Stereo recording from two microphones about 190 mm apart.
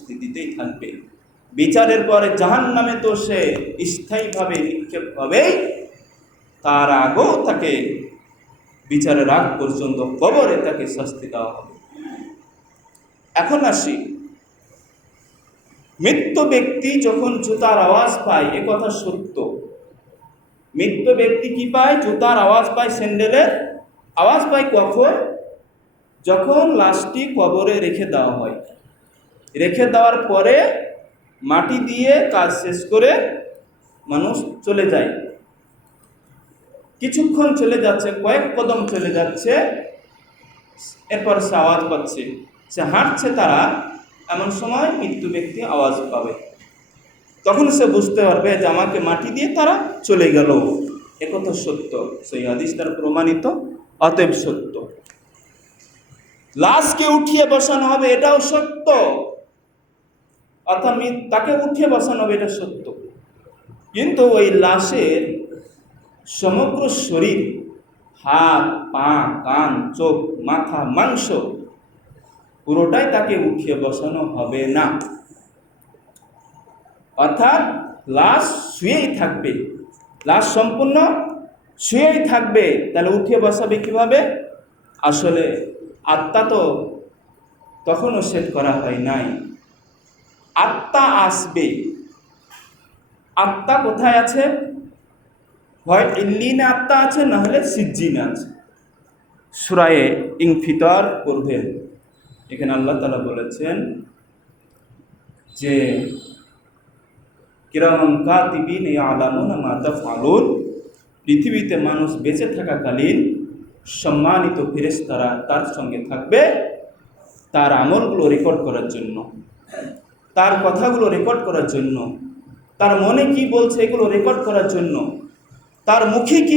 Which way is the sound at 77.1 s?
45° left (ahead or behind).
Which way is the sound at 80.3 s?
35° left (ahead or behind).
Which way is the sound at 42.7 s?
45° left (ahead or behind).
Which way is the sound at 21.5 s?
35° left (ahead or behind).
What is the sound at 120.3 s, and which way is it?
A man's voice, 40° left (ahead or behind).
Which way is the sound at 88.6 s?
50° left (ahead or behind).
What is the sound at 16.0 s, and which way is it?
A man's voice, 40° left (ahead or behind).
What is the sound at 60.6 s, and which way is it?
A man's voice, 40° left (ahead or behind).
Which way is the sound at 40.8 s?
45° left (ahead or behind).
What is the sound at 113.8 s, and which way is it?
A man's voice, 45° left (ahead or behind).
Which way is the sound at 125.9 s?
45° left (ahead or behind).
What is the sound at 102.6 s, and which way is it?
A woman's voice, 30° left (ahead or behind).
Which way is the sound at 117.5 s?
40° left (ahead or behind).